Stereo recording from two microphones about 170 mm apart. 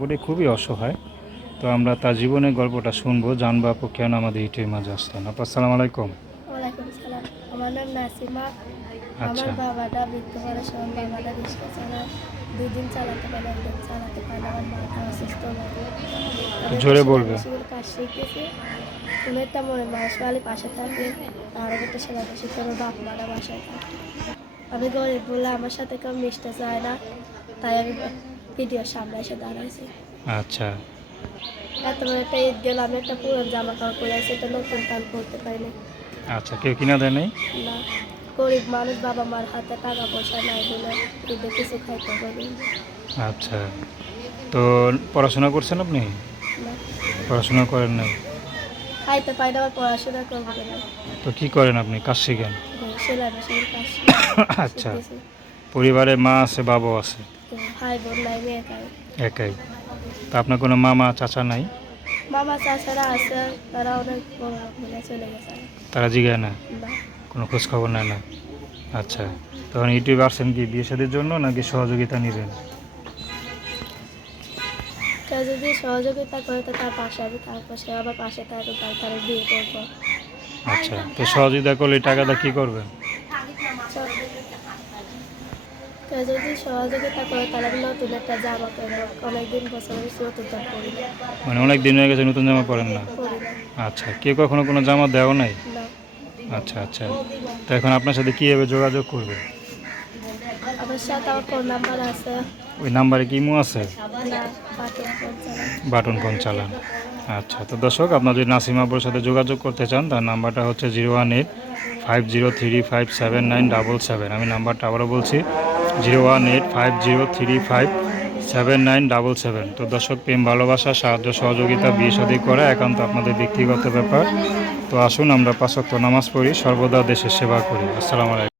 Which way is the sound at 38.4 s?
30° left (ahead or behind).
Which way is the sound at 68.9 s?
Centre (ahead or behind).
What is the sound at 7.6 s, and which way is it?
Speech, 45° left (ahead or behind).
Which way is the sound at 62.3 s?
35° left (ahead or behind).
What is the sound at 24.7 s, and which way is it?
A woman's voice, 35° left (ahead or behind).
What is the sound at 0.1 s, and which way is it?
A man's voice, 5° left (ahead or behind).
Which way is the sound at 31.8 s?
35° left (ahead or behind).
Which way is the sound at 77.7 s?
30° left (ahead or behind).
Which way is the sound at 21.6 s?
40° left (ahead or behind).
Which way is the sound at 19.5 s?
40° left (ahead or behind).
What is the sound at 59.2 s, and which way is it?
A man's voice, 5° left (ahead or behind).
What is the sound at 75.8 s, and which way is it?
Speech, 30° left (ahead or behind).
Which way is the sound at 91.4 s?
5° left (ahead or behind).